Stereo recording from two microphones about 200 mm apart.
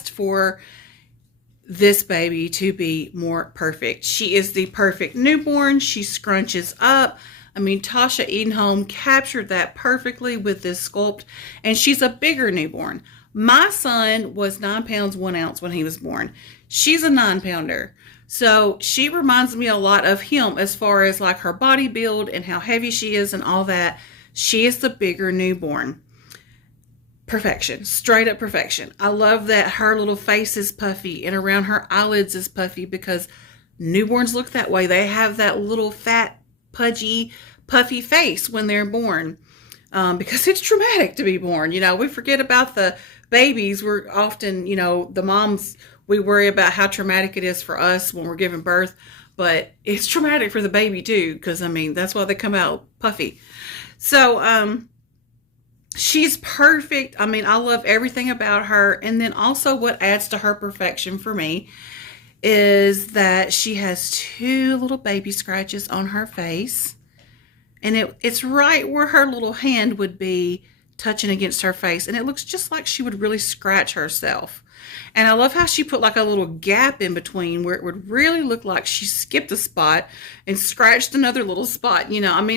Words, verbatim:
for this baby to be more perfect. She is the perfect newborn. She scrunches up. I mean, Tasha Edenholm captured that perfectly with this sculpt, and she's a bigger newborn. My son was nine pounds, one ounce when he was born. She's a nine pounder. So she reminds me a lot of him as far as like her body build and how heavy she is and all that. She is the bigger newborn. Perfection, straight up perfection. I love that her little face is puffy and around her eyelids is puffy because newborns look that way. They have that little fat, pudgy, puffy face when they're born um, because it's traumatic to be born. You know, we forget about the babies. We're often, you know, the moms, we worry about how traumatic it is for us when we're giving birth, but it's traumatic for the baby too because, I mean, that's why they come out puffy. So, um, she's perfect. I mean, I love everything about her. And then also what adds to her perfection for me is that she has two little baby scratches on her face. And it, it's right where her little hand would be touching against her face. And it looks just like she would really scratch herself. And I love how she put like a little gap in between where it would really look like she skipped a spot and scratched another little spot. You know, I mean,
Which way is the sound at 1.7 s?
45° left (ahead or behind).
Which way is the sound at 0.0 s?
45° left (ahead or behind).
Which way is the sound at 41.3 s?
45° left (ahead or behind).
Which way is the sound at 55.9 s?
55° left (ahead or behind).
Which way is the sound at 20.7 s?
45° left (ahead or behind).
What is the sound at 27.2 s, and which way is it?
Speech, 50° left (ahead or behind).